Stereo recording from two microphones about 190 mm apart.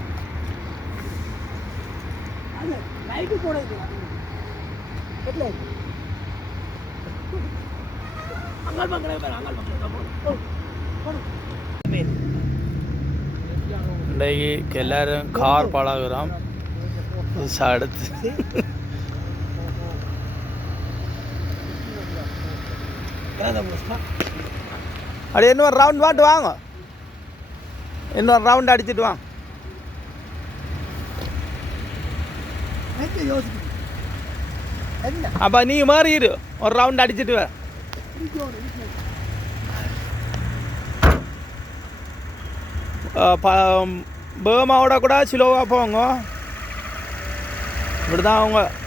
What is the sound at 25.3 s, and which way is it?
A man's voice, 15° left (ahead or behind).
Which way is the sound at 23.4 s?
40° right (ahead or behind).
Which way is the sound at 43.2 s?
5° left (ahead or behind).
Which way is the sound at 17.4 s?
5° right (ahead or behind).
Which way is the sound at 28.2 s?
20° left (ahead or behind).